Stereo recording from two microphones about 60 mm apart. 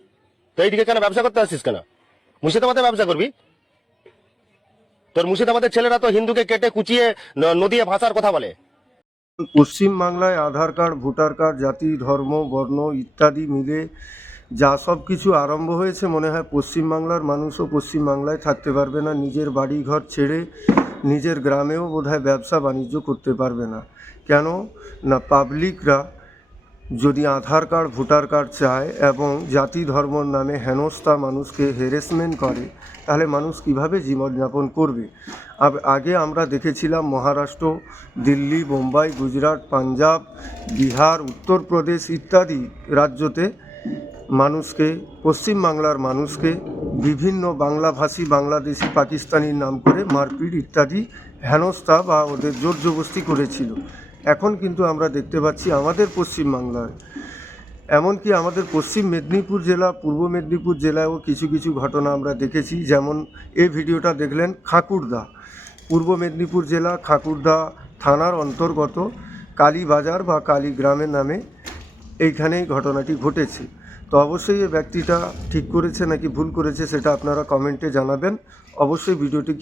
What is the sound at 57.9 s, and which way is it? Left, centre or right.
Speech, left.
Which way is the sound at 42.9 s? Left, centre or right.
Left.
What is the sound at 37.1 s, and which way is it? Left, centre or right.
A man's voice, left.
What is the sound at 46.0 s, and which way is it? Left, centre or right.
Speech, left.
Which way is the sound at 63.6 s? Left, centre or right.
Left.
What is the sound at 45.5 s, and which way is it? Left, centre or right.
Speech, left.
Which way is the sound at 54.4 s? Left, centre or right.
Left.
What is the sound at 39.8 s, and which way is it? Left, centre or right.
Speech, left.